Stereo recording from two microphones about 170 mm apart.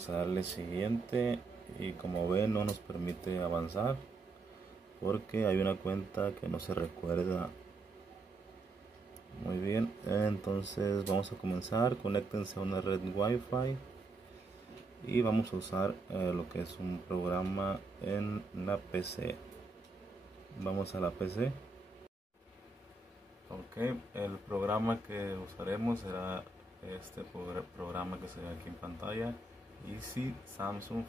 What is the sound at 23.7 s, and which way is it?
Speech, 15° right (ahead or behind).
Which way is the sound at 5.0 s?
15° left (ahead or behind).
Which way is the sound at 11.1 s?
90° left.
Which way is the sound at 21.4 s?
10° left (ahead or behind).